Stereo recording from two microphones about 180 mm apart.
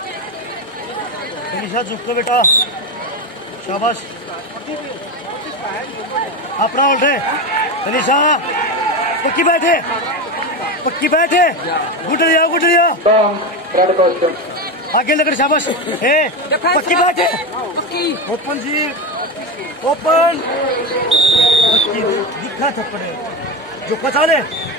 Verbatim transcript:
निशा झुको बेटा, शाबाश। अपना उल्टे निशा, पक्की बैठे, पक्की बैठे, गुड लिया गुड लिया, आगे लकड़, शाबाश। ए पक्की बैठे, ओपन जी ओपन, पक्की दिखा थप्पड़ जो कचा ले।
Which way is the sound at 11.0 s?
50° left (ahead or behind).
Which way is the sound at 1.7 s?
45° left (ahead or behind).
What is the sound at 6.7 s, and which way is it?
Speech, 50° left (ahead or behind).